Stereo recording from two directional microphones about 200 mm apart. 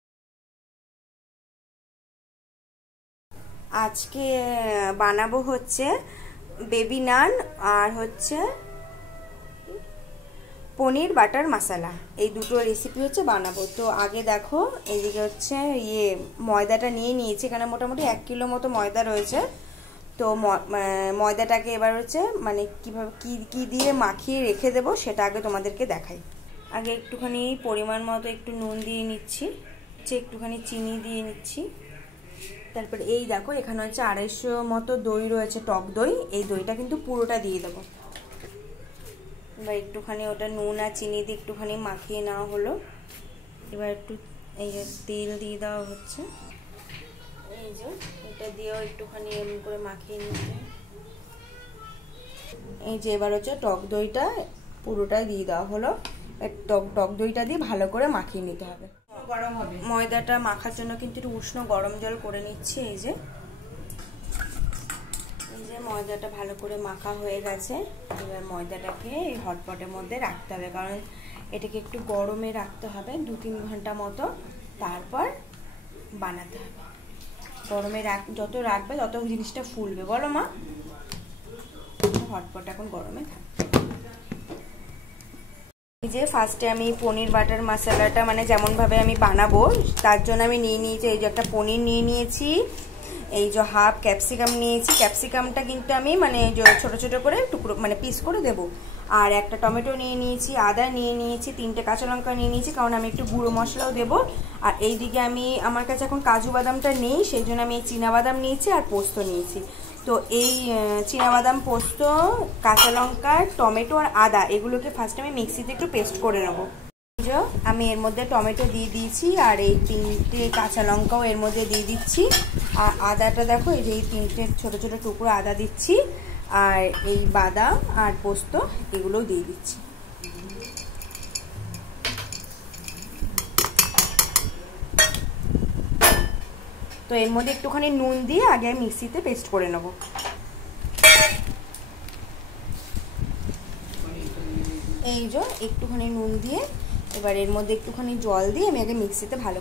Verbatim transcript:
আজকে বানাবো হচ্ছে বেবি নান আর হচ্ছে পনির বাটার মশলা, এই দুটো রেসিপি হচ্ছে বানাবো। তো আগে দেখো এইদিকে হচ্ছে ইয়ে ময়দাটা নিয়ে নিয়েছি, এখানে মোটামুটি এক কিলো মতো ময়দা রয়েছে। তো ময়দাটাকে এবার হচ্ছে মানে কীভাবে কী কী দিয়ে মাখিয়ে রেখে দেবো সেটা আগে তোমাদেরকে দেখাই। আগে একটুখানি পরিমাণ মতো একটু নুন দিয়ে নিচ্ছি, একটুখানি চিনি দিয়ে নিচ্ছি। তারপর এই দেখো এখানে হচ্ছে আড়াইশো মতো দই রয়েছে, টক দই। এই দইটা কিন্তু পুরোটা দিয়ে দেবো। এবার একটুখানি ওটা নুন আর চিনি দিয়ে একটুখানি মাখিয়ে নেওয়া হলো। এবার একটু এই যে তেল দিয়ে দেওয়া হচ্ছে, এই যে এটা দিয়েও একটুখানি এমন করে মাখিয়ে নিতে। এই যে এবার হচ্ছে টক দইটা পুরোটা দিয়ে দেওয়া হলো। টক টক দইটা দিয়ে ভালো করে মাখিয়ে নিতে হবে। গরম হবে ময়দাটা মাখার জন্য কিন্তু একটু উষ্ণ গরম জল করে নিচ্ছি। এই যে এই যে ময়দাটা ভালো করে মাখা হয়ে গেছে। এবার ময়দাটাকে এই হটপটের মধ্যে রাখতে হবে, কারণ এটাকে একটু গরমে রাখতে হবে দু তিন ঘন্টা মতো, তারপর বানাতে হবে। গরমে রাখ যত রাখবে তত জিনিসটা ফুলবে, বলো মা। হটপট এখন গরমে থাকবে। এই যে ফার্স্টে আমি পনির বাটার মশলাটা মানে যেমনভাবে আমি বানাবো তার জন্য আমি নিয়ে নিয়েছি এই যে একটা পনির নিয়ে নিয়েছি, এই যে হাফ ক্যাপসিকাম নিয়েছি। ক্যাপসিকামটা কিন্তু আমি মানে ছোট ছোট করে টুকরো মানে পিস করে দেব। আর একটা টমেটো নিয়ে নিয়েছি, আদা নিয়ে নিয়েছি, তিনটে কাঁচা লঙ্কা নিয়ে নিয়েছি, কারণ আমি একটু গুঁড়ো মশলাও দেবো। আর এইদিকে আমি আমার কাছে এখন কাজু বাদামটা নেই, সেই জন্য আমি এই চীনাবাদাম নিয়েছি আর পোস্ত নিয়েছি। তো এই চীনাবাদাম, পোস্ত, কাঁচা লঙ্কা, টমেটো আর আদা এগুলোকে ফার্স্ট আমি মিক্সিতে একটু পেস্ট করে নেবো। আমি এর মধ্যে টমেটো দিয়ে দিয়েছি আর এই তিনটে কাঁচা লঙ্কাও এর মধ্যে দিয়ে দিচ্ছি। আর আদাটা দেখো এই যে এই তিনটে ছোটো ছোটো টুকরো আদা দিচ্ছি, আর এই বাদাম আর পোস্ত এগুলোও দিয়ে দিচ্ছি। তো এর মধ্যে একটুখানি নুন দিয়ে আগে মিক্সিতে পেস্ট করে নেব। এই যে একটুখানি নুন দিয়ে এবার এর মধ্যে একটুখানি জল দিয়ে আমি আগে মিক্সিতে ভালো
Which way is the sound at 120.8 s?
20° left (ahead or behind).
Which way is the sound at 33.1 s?
10° left (ahead or behind).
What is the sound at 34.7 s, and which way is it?
A woman's voice, 15° left (ahead or behind).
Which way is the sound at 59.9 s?
25° left (ahead or behind).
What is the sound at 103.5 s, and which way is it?
A woman's voice, 10° left (ahead or behind).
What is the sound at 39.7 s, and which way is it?
A woman's voice, 10° left (ahead or behind).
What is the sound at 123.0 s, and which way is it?
Speech, 15° left (ahead or behind).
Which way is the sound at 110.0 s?
10° left (ahead or behind).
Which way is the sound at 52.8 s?
15° left (ahead or behind).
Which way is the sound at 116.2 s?
5° left (ahead or behind).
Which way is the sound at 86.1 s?
10° left (ahead or behind).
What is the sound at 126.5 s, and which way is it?
Speech, 15° left (ahead or behind).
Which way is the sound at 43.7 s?
10° left (ahead or behind).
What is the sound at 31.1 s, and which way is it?
A woman's voice, 15° left (ahead or behind).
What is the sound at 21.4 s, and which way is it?
A woman's voice, 15° left (ahead or behind).